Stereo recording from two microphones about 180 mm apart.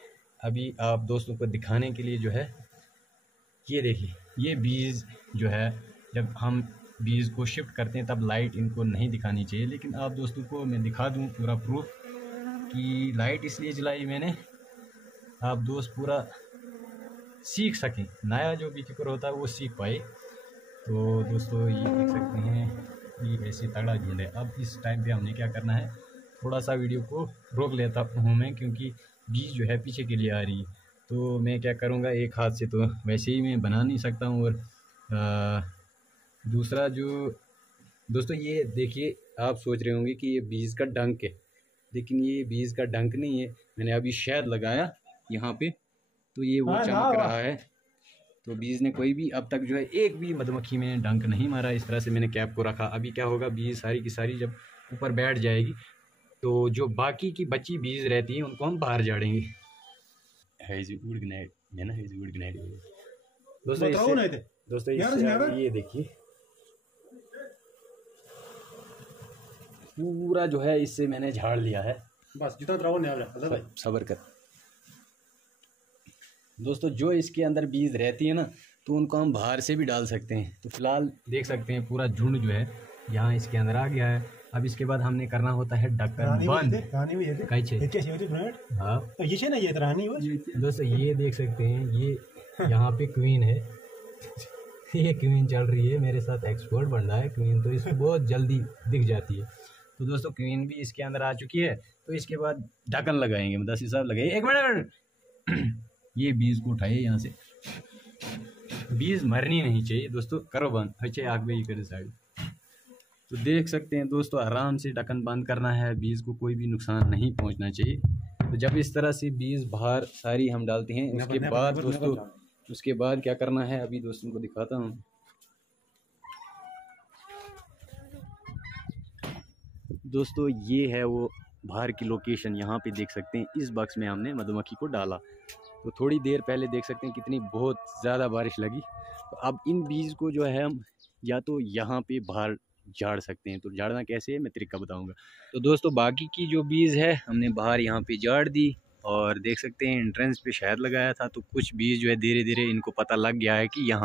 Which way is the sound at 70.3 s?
30° right (ahead or behind).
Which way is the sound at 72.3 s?
60° left (ahead or behind).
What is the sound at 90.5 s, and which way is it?
A man's voice, 15° left (ahead or behind).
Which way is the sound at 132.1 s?
10° right (ahead or behind).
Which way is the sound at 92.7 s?
20° left (ahead or behind).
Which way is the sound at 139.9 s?
Centre (ahead or behind).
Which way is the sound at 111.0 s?
10° right (ahead or behind).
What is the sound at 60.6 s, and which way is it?
Speech, 15° right (ahead or behind).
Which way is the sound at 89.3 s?
30° left (ahead or behind).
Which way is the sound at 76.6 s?
40° right (ahead or behind).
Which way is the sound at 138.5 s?
20° right (ahead or behind).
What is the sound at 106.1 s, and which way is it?
Speech, 5° right (ahead or behind).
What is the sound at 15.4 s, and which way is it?
Speech, centre (ahead or behind).